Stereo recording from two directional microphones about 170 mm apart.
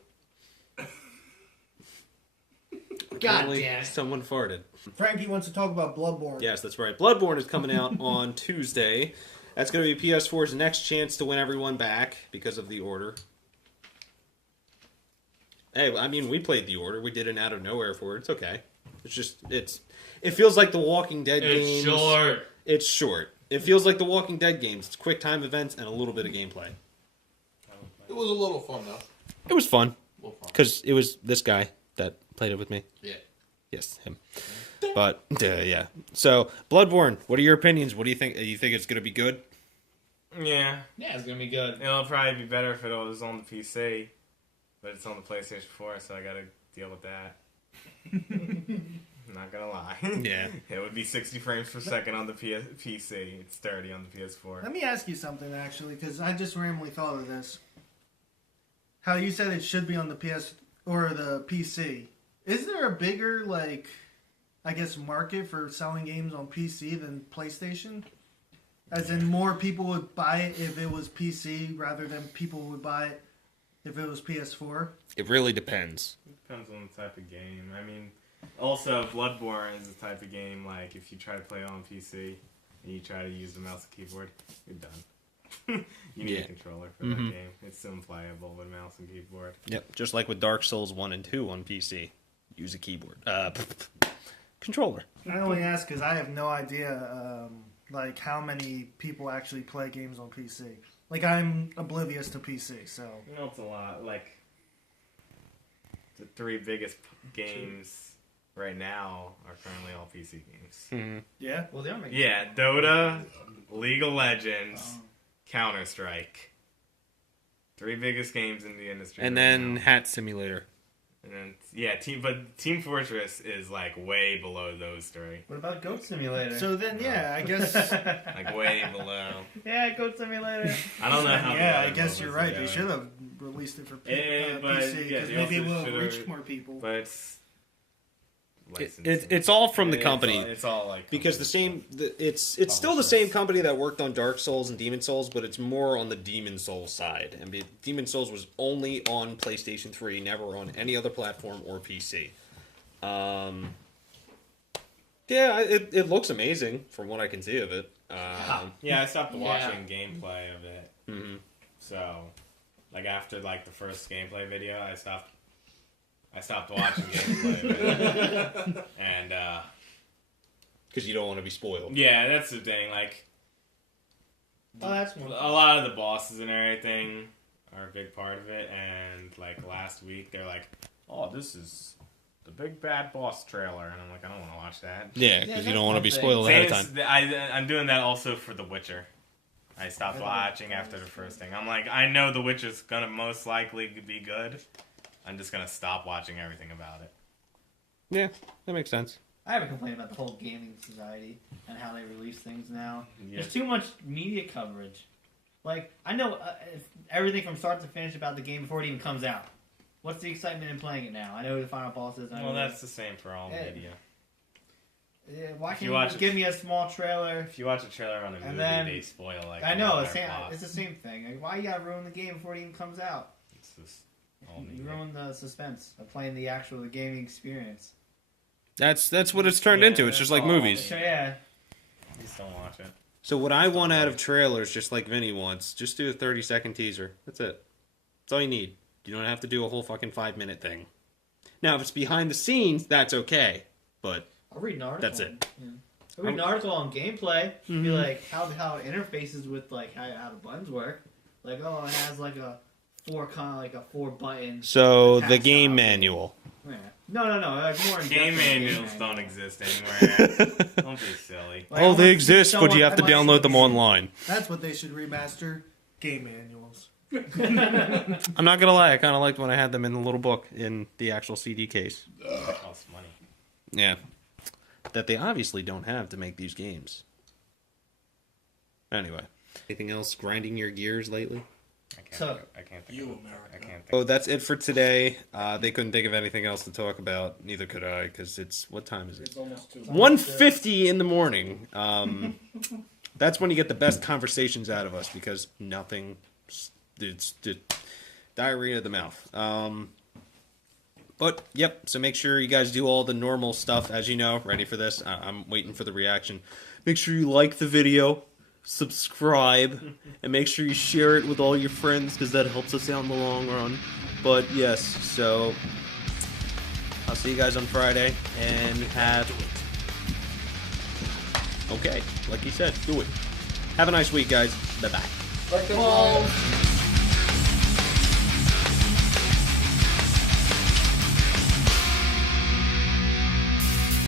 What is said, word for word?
God damn. Someone farted. Frankie wants to talk about Bloodborne. Yes, that's right. Bloodborne is coming out on Tuesday. That's going to be P S four's next chance to win everyone back because of the order. Hey, I mean, we played the order. We did an out of nowhere for it. It's okay. It's just, it's, it feels like the Walking Dead it's games. It's short. It's short. It feels like the Walking Dead games. It's quick time events and a little bit of gameplay. It was a little fun, though. It was fun. Because it was this guy that played it with me. Yeah. Yes, him. But, uh, yeah. So, Bloodborne, what are your opinions? What do you think? You think it's going to be good? Yeah. Yeah, it's going to be good. It'll probably be better if it was on the P C. But it's on the PlayStation four, so I got to deal with that. I'm not going to lie. Yeah. It would be sixty frames per second on the P C. It's thirty on the P S four. Let me ask you something, actually, because I just randomly thought of this. How you said it should be on the P S or the P C. Is there a bigger, like, I guess, market for selling games on P C than PlayStation? As in, more people would buy it if it was P C rather than people would buy it if it was P S four? It really depends. It depends on the type of game. I mean, also, Bloodborne is the type of game, like, if you try to play it on P C and you try to use the mouse and keyboard, you're done. You need yeah. a controller for mm-hmm. that game. It's still playable with mouse and keyboard. Yep, just like with Dark Souls one and two on P C. Use a keyboard. Uh, controller. I only ask because I have no idea, um, like, how many people actually play games on P C. Like, I'm oblivious to P C, so... You know, it's a lot. Like, the three biggest games right now are currently all P C games. Mm-hmm. Yeah? Well, they are making Yeah, Dota, League of Legends, um, Counter-Strike. Three biggest games in the industry. And right then now. Hat Simulator. And then, yeah, team, but Team Fortress is, like, way below those three. What about Goat Simulator? So then, yeah, I guess... like, way below. Yeah, Goat Simulator. I don't know how... Yeah, I guess you're right. They should have released it for P- it, uh, but, P C, because yeah, maybe it will have reached more people. But it's... It, it, it's all from the yeah, company. It's all, it's all like... Because the same... The, it's it's still the same company that worked on Dark Souls and Demon Souls, but it's more on the Demon Souls side. I mean, Demon Souls was only on PlayStation three, never on any other platform or P C. Um, yeah, it, it looks amazing from what I can see of it. Um, yeah, I stopped watching yeah. gameplay of it. Mm-hmm. So, like, after, like, the first gameplay video, I stopped... I stopped watching gameplay, and uh, because you don't want to be spoiled. Yeah, that's the thing. Like, Oh, that's one. A lot of the bosses and everything are a big part of it, and like last week they're like, "Oh, this is the big bad boss trailer," and I'm like, I don't want to watch that. Yeah, because yeah, you don't want to be spoiled ahead of time. I, I'm doing that also for The Witcher. I stopped watching after the first thing. I'm like, I know The Witcher's gonna most likely be good. I'm just gonna stop watching everything about it. Yeah, that makes sense. I have a complaint about the whole gaming society and how they release things now. Yeah. There's too much media coverage. Like, I know uh, everything from start to finish about the game before it even comes out. What's the excitement in playing it now? I know who the final boss is. I well, that's the same for all yeah. media. Yeah, why can't you, you give a, me a small trailer? If you watch a trailer on a movie, then, they spoil like. I know it's, same, it's the same thing. Like, why you gotta ruin the game before it even comes out? It's just all you ruin the suspense of playing the actual the gaming experience. That's that's what it's turned yeah, into. It's just like movies. So, yeah. Just don't watch it. So what I want out of trailers, just like Vinny wants, just do a thirty second teaser. That's it. That's all you need. You don't have to do a whole fucking five minute thing. Now, if it's behind the scenes, that's okay. But I'll read an article. That's it. Yeah. I'll read an article on gameplay. Mm-hmm. Be like how how it interfaces with like how, how the buttons work. Like oh, it has like a four kind of like a four button. So the game manual. Yeah. No, no, no. Like more game manuals don't exist anywhere. Don't be silly. Like, oh, they exist, but you have to download them online. That's what they should remaster. Game manuals. I'm not gonna lie. I kind of liked when I had them in the little book in the actual C D case. That costs money. Yeah, that they obviously don't have to make these games. Anyway, anything else grinding your gears lately? I can't. So, think of, I can't think you, of America. I can't think oh, that's it for today. Uh, they couldn't think of anything else to talk about. Neither could I, because it's what time is it? It's almost two. one fifty in the morning. Um, that's when you get the best conversations out of us because nothing. It's, it's diarrhea of the mouth. Um, but yep. So make sure you guys do all the normal stuff. As you know, ready for this? I- I'm waiting for the reaction. Make sure you like the video. Subscribe and make sure you share it with all your friends because that helps us out in the long run. But yes, so I'll see you guys on Friday and have okay, like you said, do it. Have a nice week, guys. Bye bye. Like the ball.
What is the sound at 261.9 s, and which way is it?
Speech, 25° right (ahead or behind).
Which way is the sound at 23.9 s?
25° left (ahead or behind).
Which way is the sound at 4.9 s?
45° right (ahead or behind).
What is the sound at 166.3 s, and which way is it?
Speech, 40° left (ahead or behind).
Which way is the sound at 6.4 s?
25° left (ahead or behind).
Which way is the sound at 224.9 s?
15° left (ahead or behind).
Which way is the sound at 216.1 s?
15° left (ahead or behind).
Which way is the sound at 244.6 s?
20° left (ahead or behind).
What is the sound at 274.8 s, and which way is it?
Speech, 15° left (ahead or behind).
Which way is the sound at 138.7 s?
10° right (ahead or behind).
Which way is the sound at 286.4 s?
15° left (ahead or behind).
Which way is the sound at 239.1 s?
15° left (ahead or behind).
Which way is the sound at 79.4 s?
20° left (ahead or behind).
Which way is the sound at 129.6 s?
15° left (ahead or behind).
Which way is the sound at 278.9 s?
15° left (ahead or behind).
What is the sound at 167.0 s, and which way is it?
Speech, 40° left (ahead or behind).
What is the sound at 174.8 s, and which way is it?
Speech, 50° left (ahead or behind).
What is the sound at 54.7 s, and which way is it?
Speech, 5° left (ahead or behind).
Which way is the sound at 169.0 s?
40° left (ahead or behind).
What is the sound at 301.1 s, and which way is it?
Speech, 15° left (ahead or behind).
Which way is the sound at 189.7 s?
10° left (ahead or behind).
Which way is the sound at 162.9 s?
40° left (ahead or behind).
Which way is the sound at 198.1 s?
30° right (ahead or behind).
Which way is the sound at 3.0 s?
25° left (ahead or behind).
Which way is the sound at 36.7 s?
40° right (ahead or behind).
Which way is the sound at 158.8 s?
40° left (ahead or behind).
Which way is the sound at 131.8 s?
25° left (ahead or behind).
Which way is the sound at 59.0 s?
15° left (ahead or behind).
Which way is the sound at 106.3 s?
5° left (ahead or behind).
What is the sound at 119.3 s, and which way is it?
Speech, 15° right (ahead or behind).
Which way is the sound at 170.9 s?
25° right (ahead or behind).